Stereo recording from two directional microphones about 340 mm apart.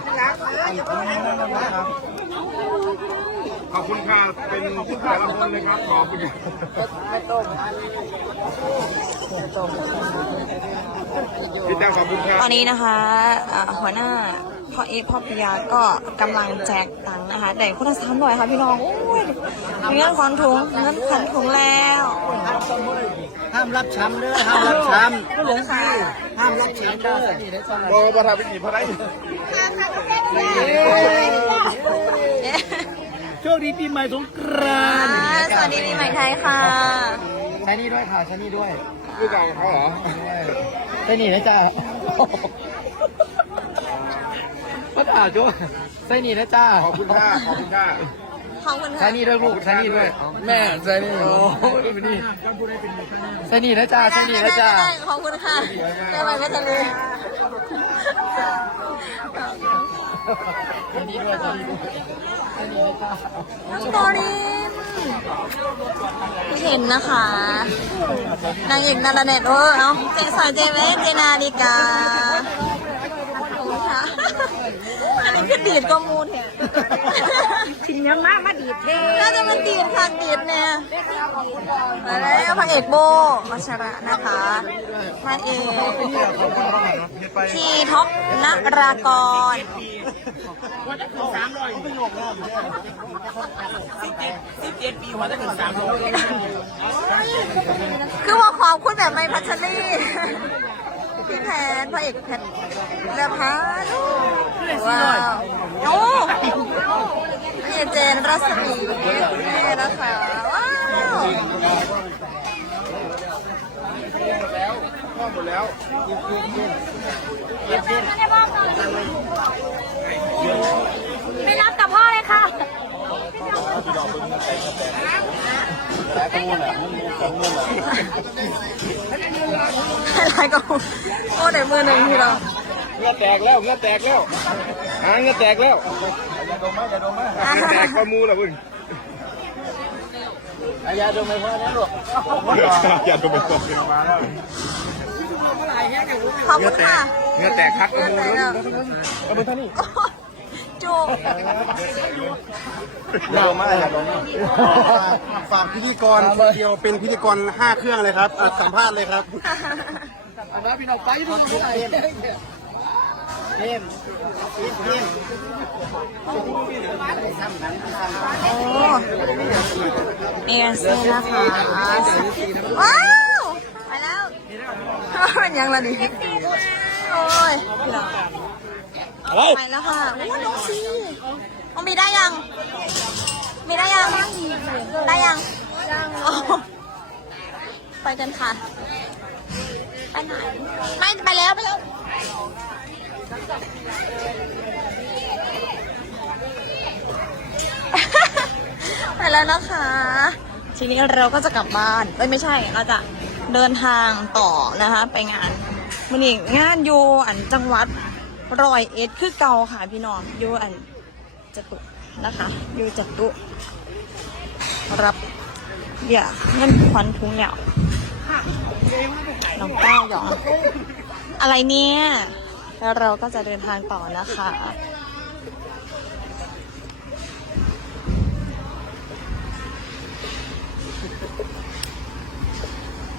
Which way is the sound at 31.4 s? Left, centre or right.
Centre.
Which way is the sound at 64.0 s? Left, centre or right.
Centre.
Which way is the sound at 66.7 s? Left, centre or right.
Centre.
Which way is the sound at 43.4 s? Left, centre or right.
Left.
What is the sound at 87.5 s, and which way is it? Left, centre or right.
Speech, centre.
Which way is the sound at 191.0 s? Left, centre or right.
Centre.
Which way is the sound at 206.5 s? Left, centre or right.
Left.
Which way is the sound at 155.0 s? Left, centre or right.
Centre.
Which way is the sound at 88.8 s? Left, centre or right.
Centre.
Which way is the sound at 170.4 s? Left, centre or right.
Centre.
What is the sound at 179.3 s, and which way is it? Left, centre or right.
Speech, centre.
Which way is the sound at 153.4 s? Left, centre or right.
Centre.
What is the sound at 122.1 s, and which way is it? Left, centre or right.
Chatter, centre.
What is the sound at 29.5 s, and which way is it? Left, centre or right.
Speech, centre.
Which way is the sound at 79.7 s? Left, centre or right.
Centre.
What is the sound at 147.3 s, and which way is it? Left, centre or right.
Speech, left.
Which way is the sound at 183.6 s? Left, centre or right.
Centre.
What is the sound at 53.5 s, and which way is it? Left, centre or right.
A man's voice, left.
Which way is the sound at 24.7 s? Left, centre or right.
Centre.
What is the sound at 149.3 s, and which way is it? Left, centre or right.
Speech, left.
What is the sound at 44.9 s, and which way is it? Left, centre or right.
Speech, left.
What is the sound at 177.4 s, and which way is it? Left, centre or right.
A woman's voice, centre.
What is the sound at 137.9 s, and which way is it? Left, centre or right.
Speech, left.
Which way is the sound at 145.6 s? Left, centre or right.
Right.